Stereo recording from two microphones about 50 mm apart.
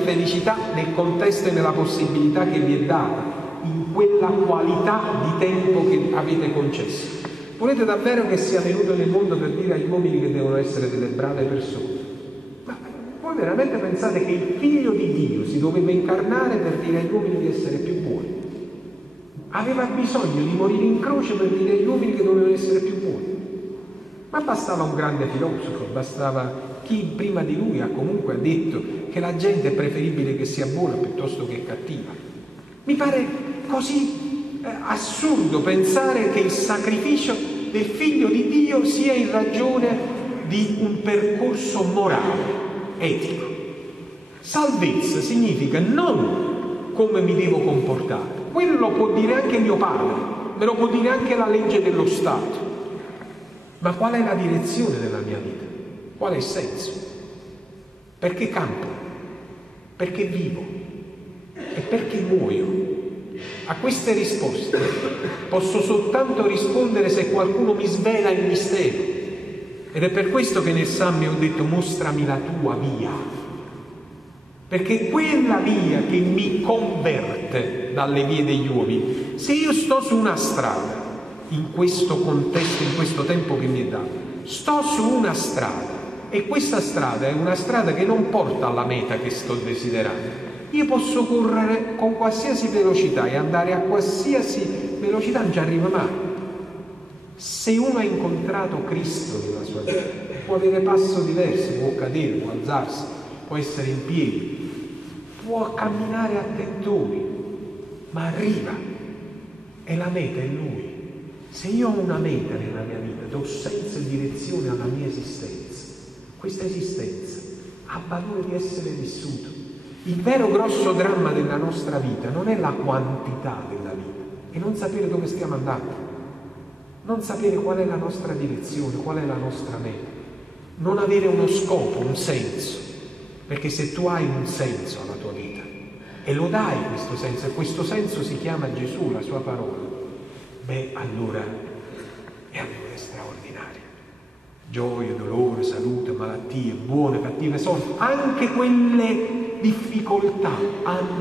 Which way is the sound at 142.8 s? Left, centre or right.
Centre.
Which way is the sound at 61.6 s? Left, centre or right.
Centre.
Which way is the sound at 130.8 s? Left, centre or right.
Centre.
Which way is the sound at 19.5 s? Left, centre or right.
Centre.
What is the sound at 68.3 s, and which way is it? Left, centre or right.
A man's voice, centre.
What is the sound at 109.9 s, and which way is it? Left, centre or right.
A man's voice, centre.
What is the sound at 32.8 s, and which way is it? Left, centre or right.
A man's voice, centre.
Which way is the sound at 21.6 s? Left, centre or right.
Centre.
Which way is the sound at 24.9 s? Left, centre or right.
Centre.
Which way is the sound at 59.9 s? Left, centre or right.
Centre.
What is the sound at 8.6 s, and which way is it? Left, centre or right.
A man's voice, centre.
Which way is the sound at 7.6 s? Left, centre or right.
Centre.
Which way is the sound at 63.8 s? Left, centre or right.
Centre.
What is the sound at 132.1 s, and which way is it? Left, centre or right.
A man's voice, centre.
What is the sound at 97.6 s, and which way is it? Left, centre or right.
A man's voice, centre.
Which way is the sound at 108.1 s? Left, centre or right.
Centre.